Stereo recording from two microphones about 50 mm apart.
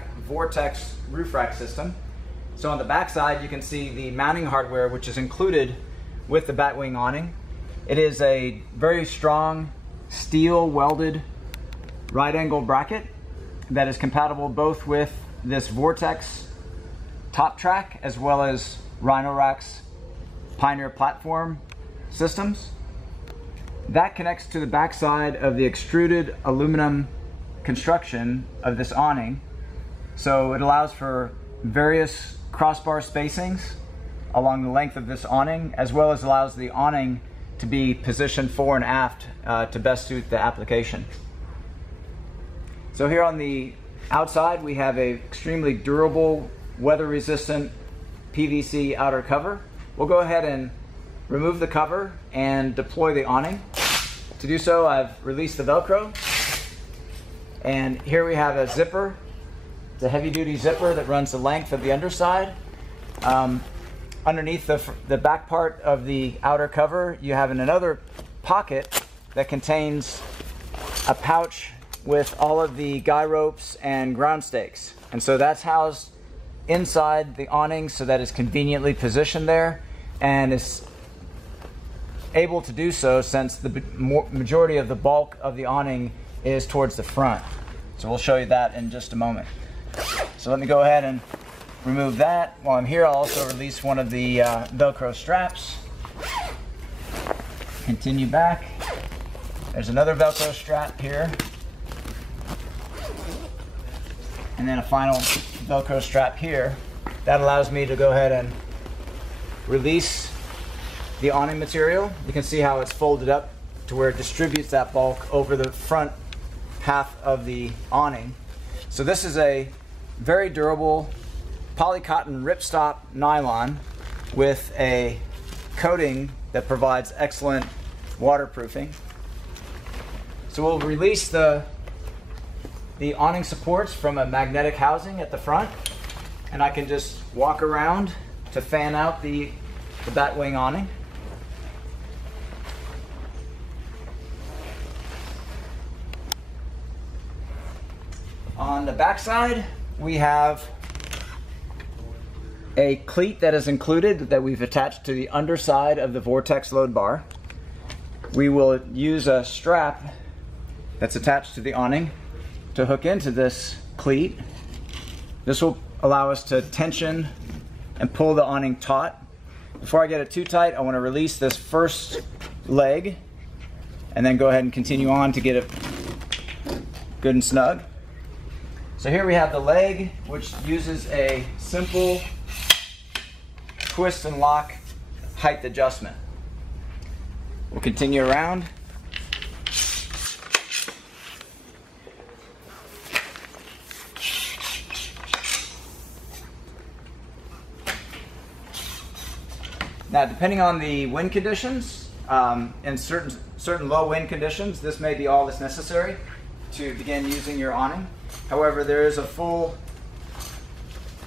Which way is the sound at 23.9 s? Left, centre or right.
Left.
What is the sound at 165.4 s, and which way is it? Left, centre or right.
A man's voice, centre.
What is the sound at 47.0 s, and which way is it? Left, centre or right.
Speech, centre.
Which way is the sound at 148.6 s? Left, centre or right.
Centre.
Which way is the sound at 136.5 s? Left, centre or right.
Centre.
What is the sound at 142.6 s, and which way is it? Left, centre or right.
Music, centre.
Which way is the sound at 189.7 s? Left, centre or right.
Centre.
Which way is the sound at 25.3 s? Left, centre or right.
Left.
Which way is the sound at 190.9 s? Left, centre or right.
Centre.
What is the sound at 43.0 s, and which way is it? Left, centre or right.
Speech, left.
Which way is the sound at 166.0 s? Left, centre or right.
Centre.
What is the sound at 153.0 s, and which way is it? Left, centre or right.
Speech, centre.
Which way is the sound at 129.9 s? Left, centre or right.
Centre.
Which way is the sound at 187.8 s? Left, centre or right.
Centre.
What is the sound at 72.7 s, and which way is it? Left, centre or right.
Speech, centre.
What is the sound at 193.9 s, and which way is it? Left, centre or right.
Rub, centre.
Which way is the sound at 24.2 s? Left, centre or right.
Centre.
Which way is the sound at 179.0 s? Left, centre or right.
Centre.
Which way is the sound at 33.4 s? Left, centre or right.
Centre.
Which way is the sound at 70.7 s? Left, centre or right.
Centre.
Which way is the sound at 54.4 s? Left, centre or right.
Centre.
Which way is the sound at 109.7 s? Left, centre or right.
Centre.